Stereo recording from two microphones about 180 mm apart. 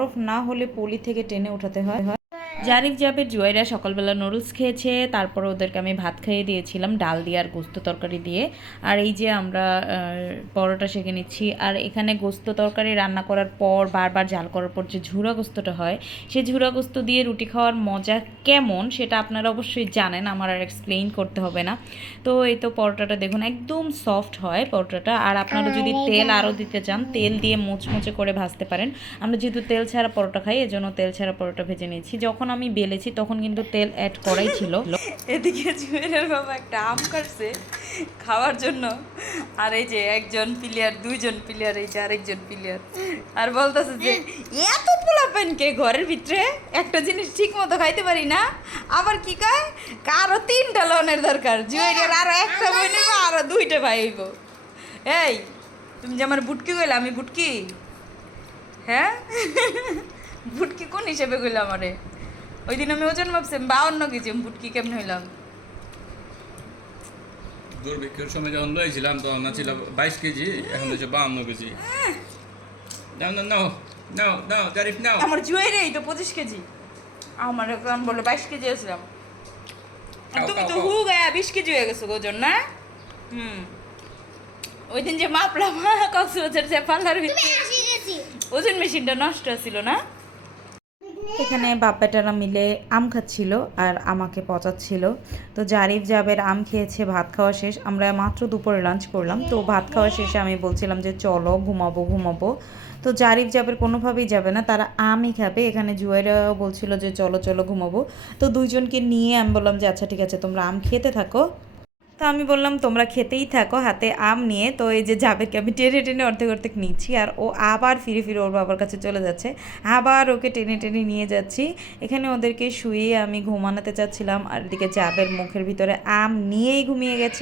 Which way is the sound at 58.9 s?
Centre (ahead or behind).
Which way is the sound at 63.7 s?
Centre (ahead or behind).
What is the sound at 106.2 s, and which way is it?
A woman's voice, 20° right (ahead or behind).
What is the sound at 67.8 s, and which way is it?
A man's voice, 55° right (ahead or behind).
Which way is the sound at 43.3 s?
Centre (ahead or behind).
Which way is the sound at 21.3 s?
Centre (ahead or behind).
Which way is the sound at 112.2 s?
5° right (ahead or behind).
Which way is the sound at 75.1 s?
15° left (ahead or behind).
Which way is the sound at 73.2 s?
55° right (ahead or behind).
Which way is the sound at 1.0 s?
20° right (ahead or behind).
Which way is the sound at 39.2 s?
15° left (ahead or behind).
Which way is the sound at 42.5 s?
20° right (ahead or behind).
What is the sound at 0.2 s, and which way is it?
A woman's voice, 5° right (ahead or behind).